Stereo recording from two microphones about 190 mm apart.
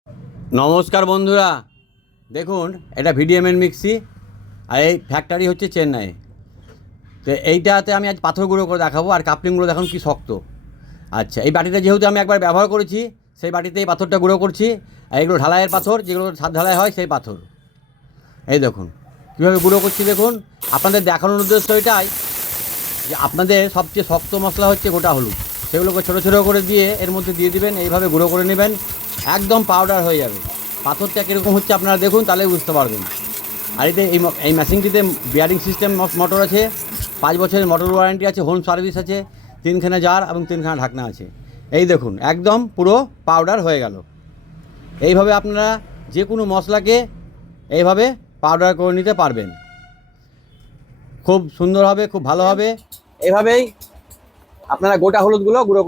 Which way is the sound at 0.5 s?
30° left (ahead or behind).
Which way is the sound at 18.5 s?
25° left (ahead or behind).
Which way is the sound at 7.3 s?
25° left (ahead or behind).